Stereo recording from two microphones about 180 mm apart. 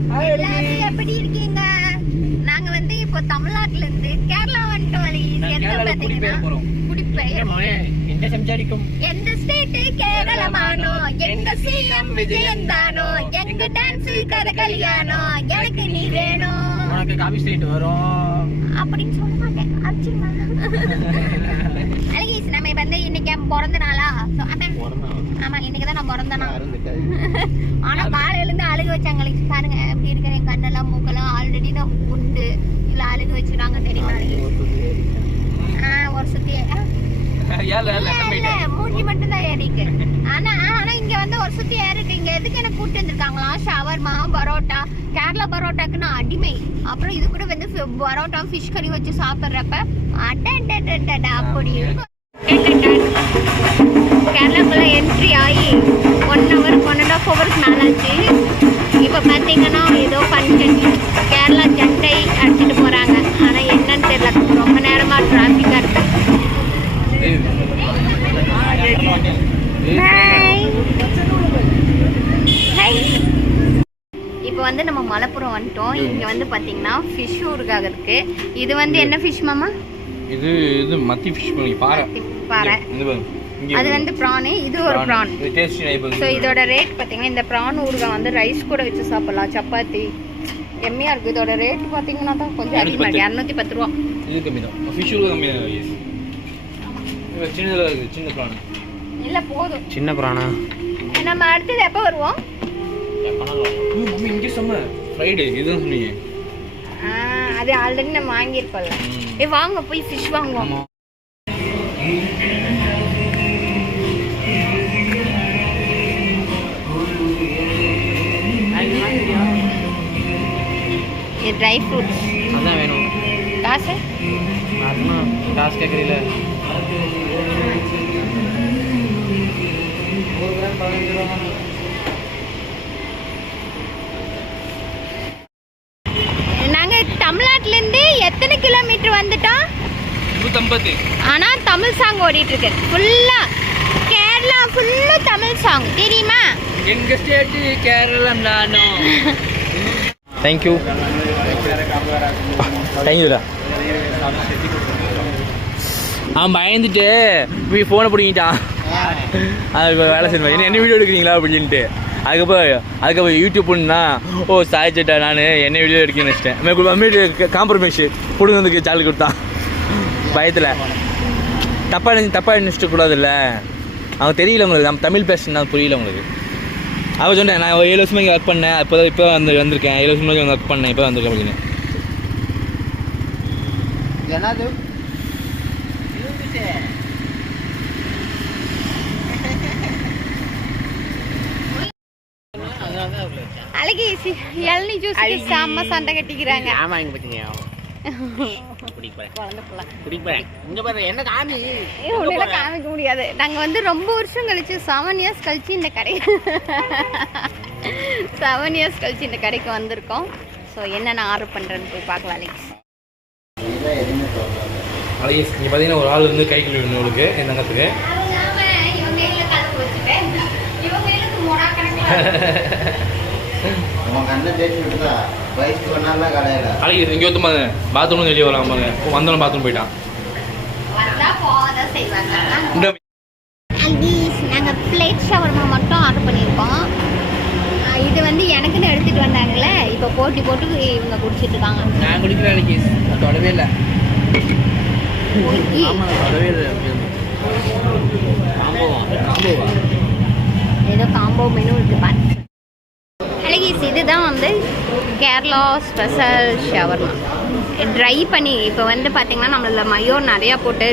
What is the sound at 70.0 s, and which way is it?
Vehicle, 15° right (ahead or behind).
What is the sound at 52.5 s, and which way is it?
Speech, 5° left (ahead or behind).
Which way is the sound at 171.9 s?
15° left (ahead or behind).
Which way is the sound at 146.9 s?
70° right (ahead or behind).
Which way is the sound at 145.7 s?
5° left (ahead or behind).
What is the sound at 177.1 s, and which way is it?
Speech, 25° left (ahead or behind).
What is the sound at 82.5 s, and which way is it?
A woman's voice, 15° right (ahead or behind).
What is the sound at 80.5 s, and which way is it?
Speech, 90° right.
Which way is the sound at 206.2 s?
15° right (ahead or behind).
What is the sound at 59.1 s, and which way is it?
Speech, centre (ahead or behind).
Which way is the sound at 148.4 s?
Centre (ahead or behind).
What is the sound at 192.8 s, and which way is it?
Vehicle, 35° right (ahead or behind).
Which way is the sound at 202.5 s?
10° right (ahead or behind).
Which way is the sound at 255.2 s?
5° left (ahead or behind).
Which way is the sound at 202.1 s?
5° right (ahead or behind).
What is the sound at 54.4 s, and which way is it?
Speech, 5° left (ahead or behind).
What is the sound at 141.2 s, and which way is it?
Speech, 5° right (ahead or behind).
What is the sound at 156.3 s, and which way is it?
Speech, 30° left (ahead or behind).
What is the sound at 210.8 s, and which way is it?
A woman's voice, 10° right (ahead or behind).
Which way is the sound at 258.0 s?
Centre (ahead or behind).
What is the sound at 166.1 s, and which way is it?
Speech, 10° left (ahead or behind).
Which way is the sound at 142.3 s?
5° right (ahead or behind).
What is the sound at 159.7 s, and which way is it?
Speech, 20° left (ahead or behind).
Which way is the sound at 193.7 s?
5° right (ahead or behind).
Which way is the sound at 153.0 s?
20° left (ahead or behind).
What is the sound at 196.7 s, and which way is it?
Speech, 25° right (ahead or behind).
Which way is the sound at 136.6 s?
10° right (ahead or behind).